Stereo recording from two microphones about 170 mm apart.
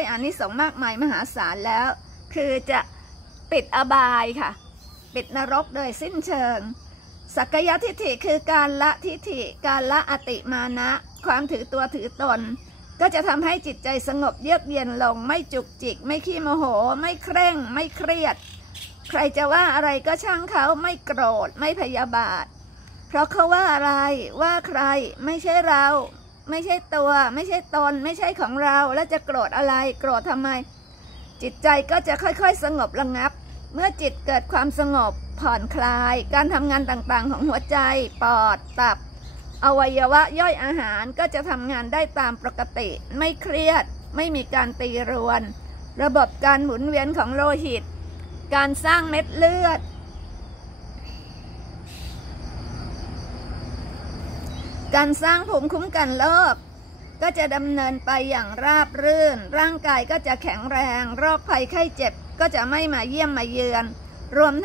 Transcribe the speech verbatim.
อานิสงส์มากมายมหาศาลแล้วคือจะปิดอบายค่ะปิดนรกโดยสิ้นเชิงสักกายทิฏฐิคือการละทิฏฐิการละอติมานะความถือตัวถือตนก็จะทำให้จิตใจสงบเยือกเย็นลงไม่จุกจิกไม่ขี้โมโหไม่เคร่งไม่เครียดใครจะว่าอะไรก็ช่างเขาไม่โกรธไม่พยาบาทเพราะเขาว่าอะไรว่าใครไม่ใช่เราไม่ใช่ตัวไม่ใช่ตนไม่ใช่ของเราแล้วจะโกรธอะไรโกรธทำไมจิตใจก็จะค่อยๆสงบระงับเมื่อจิตเกิดความสงบผ่อนคลายการทำงานต่างๆของหัวใจปอดตับอวัยวะย่อยอาหารก็จะทำงานได้ตามปกติไม่เครียดไม่มีการตีรวนระบบการหมุนเวียนของโลหิตการสร้างเม็ดเลือดการสร้างภูมิคุ้มกันโรคก็จะดำเนินไปอย่างราบรื่นร่างกายก็จะแข็งแรงโรคภัยไข้เจ็บก็จะไม่มาเยี่ยมมาเยือนรวม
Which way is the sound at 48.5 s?
Centre (ahead or behind).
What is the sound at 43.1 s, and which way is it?
A woman's voice, 20° right (ahead or behind).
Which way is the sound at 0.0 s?
20° right (ahead or behind).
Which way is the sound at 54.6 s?
20° right (ahead or behind).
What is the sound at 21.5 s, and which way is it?
A woman's voice, 15° right (ahead or behind).